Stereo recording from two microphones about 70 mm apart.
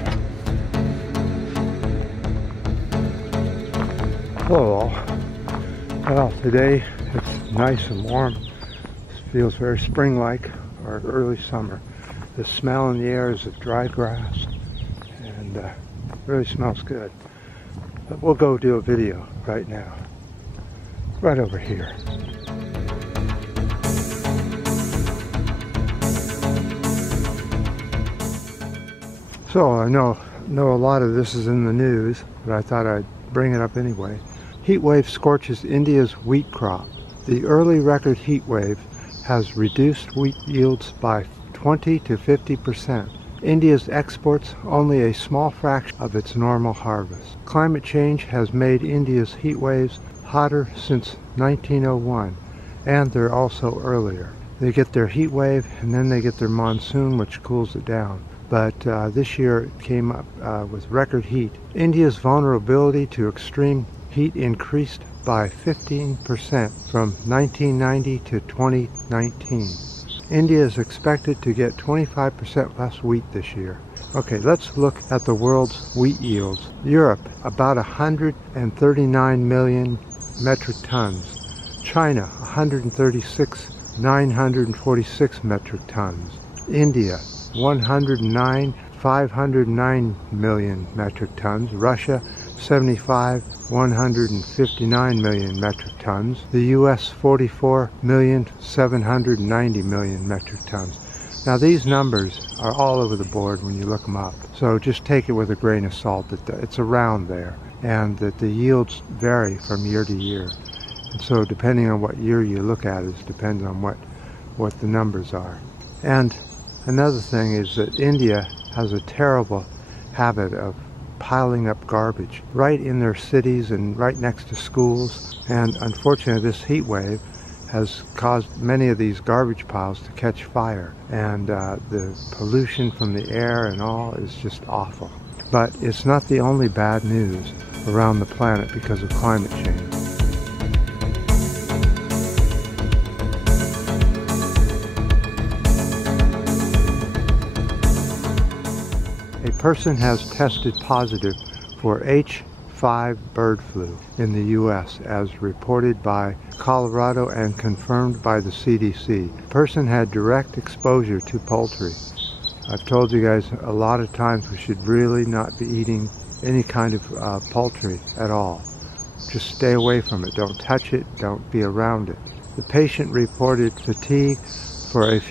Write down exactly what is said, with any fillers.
Hello all. Well, today it's nice and warm. It feels very spring-like or early summer. The smell in the air is of dry grass and uh, really smells good. But we'll go do a video right now, right over here. So I know, know a lot of this is in the news, but I thought I'd bring it up anyway. Heat wave scorches India's wheat crop. The early record heat wave has reduced wheat yields by twenty to fifty percent. India's exports only a small fraction of its normal harvest. Climate change has made India's heat waves hotter since nineteen oh one, and they're also earlier. They get their heat wave and then they get their monsoon, which cools it down. But uh, this year it came up uh, with record heat. India's vulnerability to extreme heat increased by fifteen percent from nineteen ninety to twenty nineteen. India is expected to get twenty-five percent less wheat this year. Okay, let's look at the world's wheat yields. Europe, about one hundred thirty-nine million metric tons. China, one hundred thirty-six thousand nine hundred forty-six metric tons. India, one hundred nine thousand five hundred nine million metric tons. Russia, seventy-five thousand one hundred fifty-nine million metric tons. The U S, forty-four million seven hundred ninety million metric tons. Now these numbers are all over the board when you look them up, so just take it with a grain of salt that it's around there and that the yields vary from year to year. And so depending on what year you look at is depending on what what the numbers are. And another thing is that India has a terrible habit of piling up garbage right in their cities and right next to schools, and unfortunately this heat wave has caused many of these garbage piles to catch fire, and uh, the pollution from the air and all is just awful. But it's not the only bad news around the planet because of climate change. A person has tested positive for H five bird flu in the U S as reported by Colorado and confirmed by the C D C. The person had direct exposure to poultry. I've told you guys a lot of times we should really not be eating any kind of uh, poultry at all. Just stay away from it. Don't touch it. Don't be around it. The patient reported fatigue for a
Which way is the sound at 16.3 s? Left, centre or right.
Left.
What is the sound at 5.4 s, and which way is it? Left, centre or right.
Music, centre.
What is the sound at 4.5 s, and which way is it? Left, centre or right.
Speech, left.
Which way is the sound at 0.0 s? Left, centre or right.
Centre.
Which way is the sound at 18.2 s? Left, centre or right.
Left.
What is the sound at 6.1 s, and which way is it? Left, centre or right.
Speech, left.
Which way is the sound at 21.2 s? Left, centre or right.
Left.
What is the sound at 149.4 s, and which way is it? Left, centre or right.
Speech, centre.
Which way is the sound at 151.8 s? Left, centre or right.
Centre.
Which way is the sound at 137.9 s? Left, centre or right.
Centre.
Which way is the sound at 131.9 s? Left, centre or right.
Centre.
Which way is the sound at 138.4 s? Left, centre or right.
Centre.